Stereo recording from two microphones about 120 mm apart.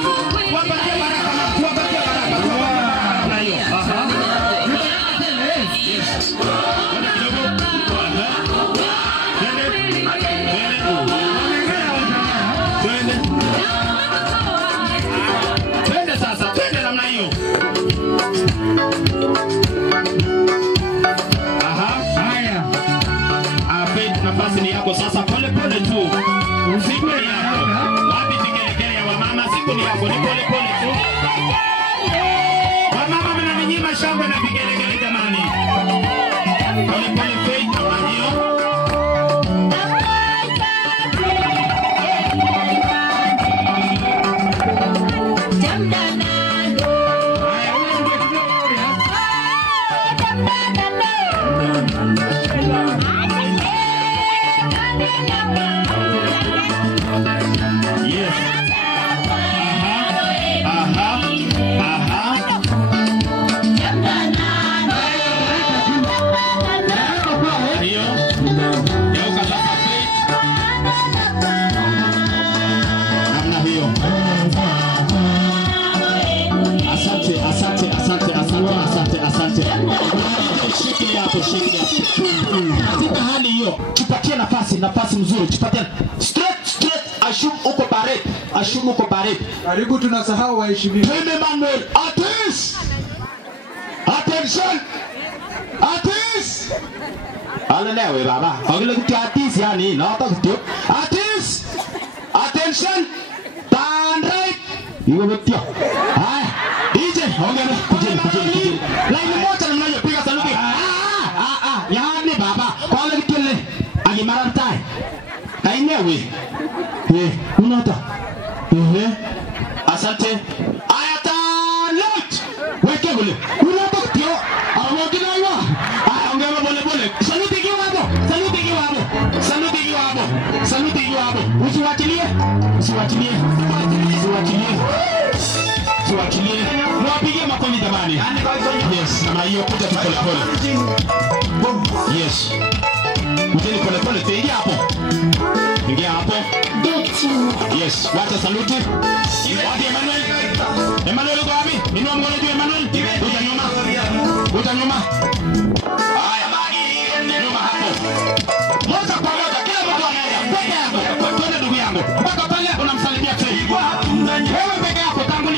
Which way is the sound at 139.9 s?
25° right (ahead or behind).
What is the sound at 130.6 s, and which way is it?
Music, 35° right (ahead or behind).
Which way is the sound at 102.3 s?
35° right (ahead or behind).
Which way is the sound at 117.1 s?
35° right (ahead or behind).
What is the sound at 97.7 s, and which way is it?
Speech, 35° right (ahead or behind).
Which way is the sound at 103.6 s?
40° right (ahead or behind).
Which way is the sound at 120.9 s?
35° right (ahead or behind).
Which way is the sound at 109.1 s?
40° right (ahead or behind).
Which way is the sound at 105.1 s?
35° right (ahead or behind).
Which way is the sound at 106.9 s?
35° right (ahead or behind).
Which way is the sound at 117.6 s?
40° right (ahead or behind).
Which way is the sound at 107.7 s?
35° right (ahead or behind).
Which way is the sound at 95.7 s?
40° right (ahead or behind).